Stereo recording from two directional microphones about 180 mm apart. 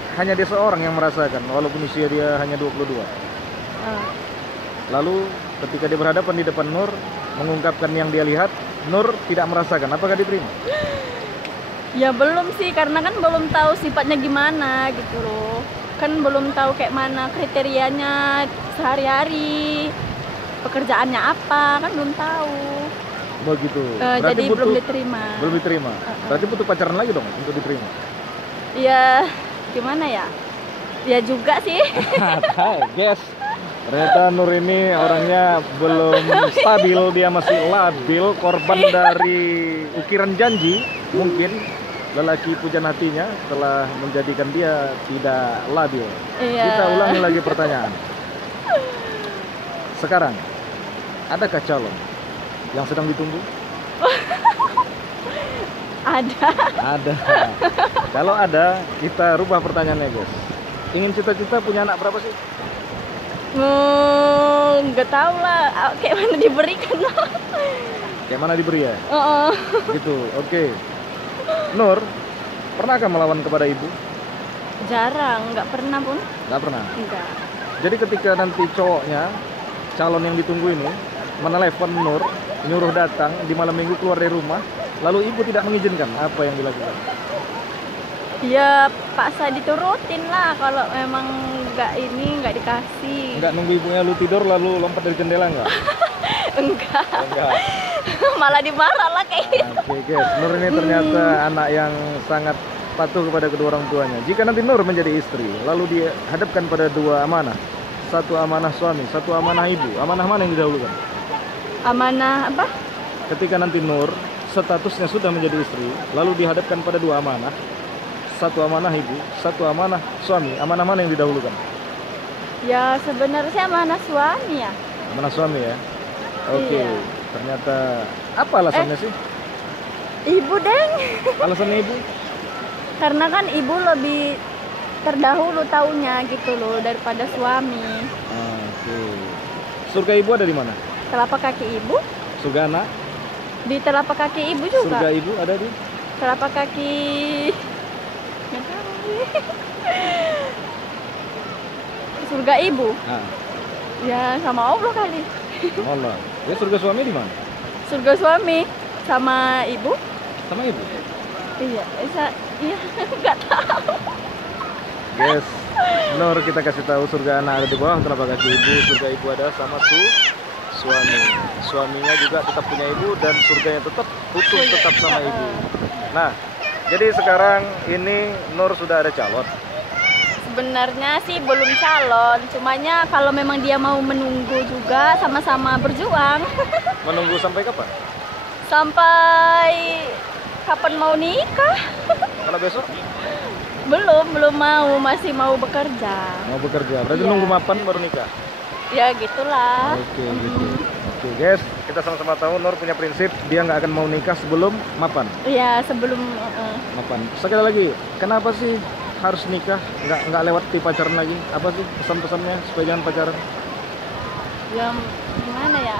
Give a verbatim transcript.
hanya dia seorang yang merasakan, walaupun usia dia hanya dua puluh dua. Uh. Lalu ketika dia berhadapan di depan Nur, mengungkapkan yang dia lihat, Nur tidak merasakan. Apakah diterima? Ya belum sih, karena kan belum tahu sifatnya gimana gitu loh. Kan belum tahu kayak mana kriterianya sehari-hari, pekerjaannya apa, kan belum tahu. Begitu. Uh, jadi butuh, belum diterima. Belum diterima. Uh -uh. Berarti butuh pacaran lagi dong untuk diterima. Iya, gimana ya? Ya juga sih. Guys, ternyata Nur ini orangnya belum stabil, dia masih labil, korban dari ukiran janji. Mungkin lelaki pujaan hatinya telah menjadikan dia tidak labil. Iya. Kita ulangi lagi pertanyaan. Sekarang, adakah calon yang sedang ditunggu? Ada. Ada. Kalau ada, kita rubah pertanyaannya, guys. Ingin cita-cita punya anak berapa sih? Hmm, nggak tahu lah. Kayak mana diberikan lah. Kayak mana diberi ya? Uh -uh. Gitu. Oke. Okay. Nur, pernahkah melawan kepada ibu? Jarang, nggak pernah pun. Nggak pernah? Enggak. Jadi ketika nanti cowoknya, calon yang ditunggu ini, menelepon Nur, nyuruh datang di malam minggu keluar dari rumah, lalu ibu tidak mengizinkan, apa yang dilakukan? Ya paksa diturutin lah, kalau memang nggak ini, nggak dikasih. Nggak nunggu ibunya lu tidur lalu lompat dari jendela nggak? Enggak. Enggak. Malah dimarah lah kayak gitu. Oke guys, Nur ini ternyata hmm. anak yang sangat patuh kepada kedua orang tuanya. Jika nanti Nur menjadi istri, lalu dihadapkan pada dua amanah, satu amanah suami, satu amanah ibu, amanah mana yang didahulukan? Amanah apa? Ketika nanti Nur statusnya sudah menjadi istri, lalu dihadapkan pada dua amanah, satu amanah ibu, satu amanah suami, amanah mana yang didahulukan? Ya sebenarnya amanah suami ya. Amanah suami ya. Oke. Okay. Iya. Ternyata apa alasannya eh, sih? Ibu deng. Alasannya ibu? Karena kan ibu lebih terdahulu taunya gitu loh daripada suami. Oke. Okay. Surga ibu ada di mana? Telapak kaki ibu. Surga anak? Di telapak kaki ibu juga. Surga ibu ada di? Telapak kaki. Nggak tahu. Surga ibu. Ah. Ya sama Allah kali. Allah. Ya surga suami di mana? Surga suami sama ibu. Sama ibu? Iya, bisa. Iya, nggak tahu. Guys, Nur kita kasih tahu surga anak ada di bawah telapak kaki ibu, surga ibu ada sama su suami. Suaminya juga tetap punya ibu dan surganya tetap utuh tetap sama ibu. Nah, jadi sekarang ini Nur sudah ada calon. Sebenarnya sih belum calon, cumanya kalau memang dia mau menunggu juga sama-sama berjuang. Menunggu sampai kapan? Sampai kapan mau nikah? Kalau besok? Belum, belum mau, masih mau bekerja. Mau bekerja, berarti ya. Nunggu mapan baru nikah? Ya gitulah. Oke, okay, hmm. gitu. Oke okay, guys, kita sama-sama tahu Nur punya prinsip dia nggak akan mau nikah sebelum mapan. Iya, sebelum uh, mapan. Sekali lagi, kenapa sih harus nikah, nggak nggak lewat di pacaran lagi? Apa sih pesan-pesannya supaya jangan pacaran? Ya gimana ya?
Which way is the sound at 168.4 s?
30° right (ahead or behind).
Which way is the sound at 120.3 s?
25° left (ahead or behind).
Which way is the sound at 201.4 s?
20° left (ahead or behind).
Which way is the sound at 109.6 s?
25° left (ahead or behind).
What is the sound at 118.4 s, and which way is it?
Speech, 25° left (ahead or behind).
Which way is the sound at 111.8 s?
5° left (ahead or behind).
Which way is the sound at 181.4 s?
35° right (ahead or behind).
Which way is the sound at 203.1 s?
15° left (ahead or behind).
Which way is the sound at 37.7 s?
30° left (ahead or behind).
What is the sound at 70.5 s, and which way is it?
Speech, 25° left (ahead or behind).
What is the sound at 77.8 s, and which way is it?
Speech, 25° left (ahead or behind).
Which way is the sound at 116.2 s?
30° left (ahead or behind).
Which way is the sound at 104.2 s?
20° left (ahead or behind).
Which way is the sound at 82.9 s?
25° left (ahead or behind).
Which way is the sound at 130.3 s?
10° right (ahead or behind).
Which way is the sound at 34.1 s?
25° left (ahead or behind).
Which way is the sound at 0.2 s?
15° left (ahead or behind).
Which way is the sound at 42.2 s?
20° left (ahead or behind).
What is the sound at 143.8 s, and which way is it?
Speech, 5° right (ahead or behind).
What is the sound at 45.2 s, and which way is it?
Speech, 20° left (ahead or behind).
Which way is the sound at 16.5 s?
Centre (ahead or behind).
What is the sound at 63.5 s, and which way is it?
Female singing, 5° right (ahead or behind).